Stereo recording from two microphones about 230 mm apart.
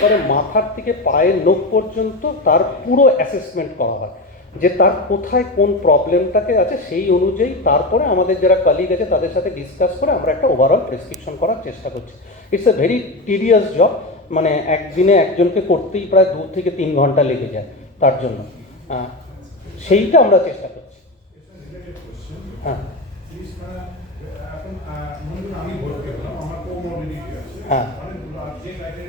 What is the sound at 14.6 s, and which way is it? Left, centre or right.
A man's voice, left.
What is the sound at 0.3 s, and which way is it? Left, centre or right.
Speech, left.